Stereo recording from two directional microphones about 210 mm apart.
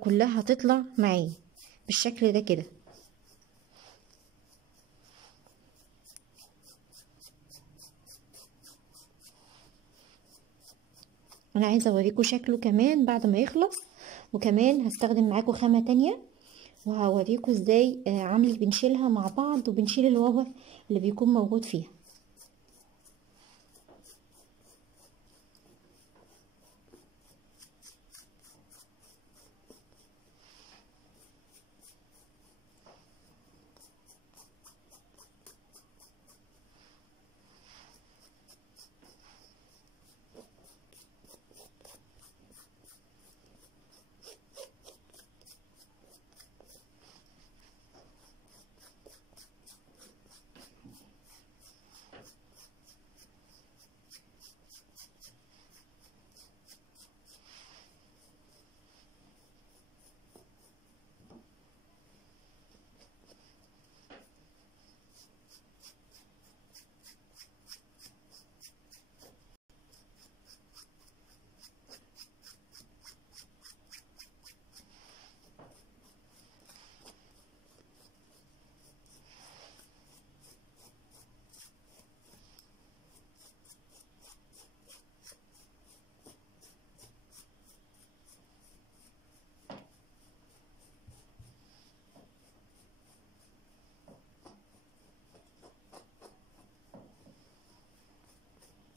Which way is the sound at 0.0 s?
45° right (ahead or behind).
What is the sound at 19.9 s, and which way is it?
Speech, 25° right (ahead or behind).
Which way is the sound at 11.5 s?
40° right (ahead or behind).